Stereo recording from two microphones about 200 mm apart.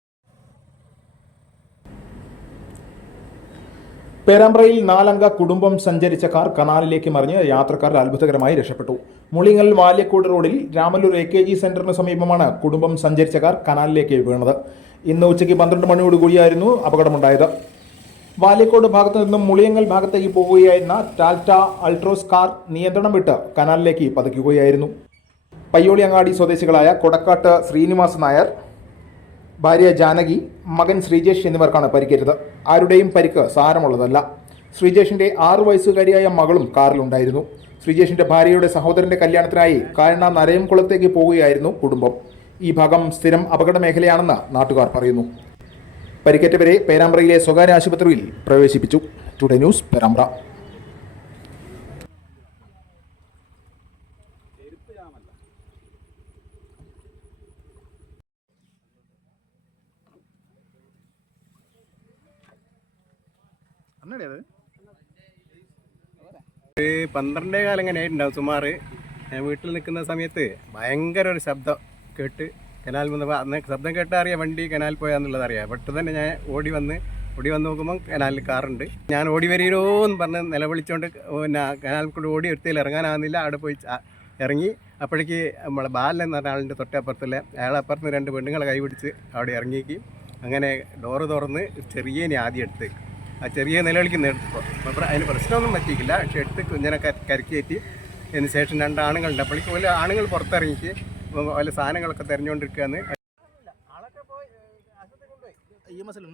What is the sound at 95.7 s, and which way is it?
Speech, 10° left (ahead or behind).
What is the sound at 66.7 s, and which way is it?
Speech, 10° left (ahead or behind).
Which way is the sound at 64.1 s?
30° right (ahead or behind).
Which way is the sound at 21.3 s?
30° left (ahead or behind).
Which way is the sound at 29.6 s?
25° left (ahead or behind).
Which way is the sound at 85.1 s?
10° left (ahead or behind).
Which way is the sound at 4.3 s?
30° left (ahead or behind).